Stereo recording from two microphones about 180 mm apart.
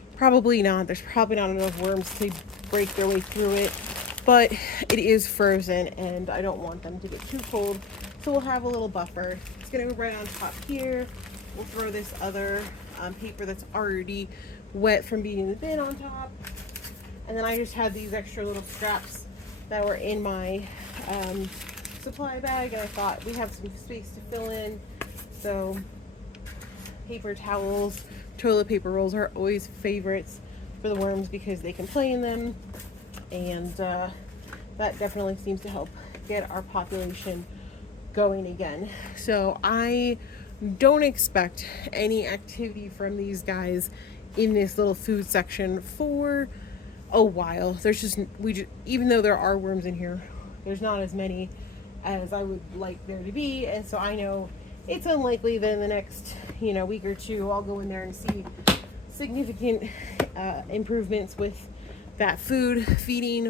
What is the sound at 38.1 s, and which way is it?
A woman's voice, 45° left (ahead or behind).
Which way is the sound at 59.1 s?
25° left (ahead or behind).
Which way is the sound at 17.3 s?
35° left (ahead or behind).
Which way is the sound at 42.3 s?
55° left (ahead or behind).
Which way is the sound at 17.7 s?
50° left (ahead or behind).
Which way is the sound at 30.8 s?
40° left (ahead or behind).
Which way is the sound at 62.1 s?
50° left (ahead or behind).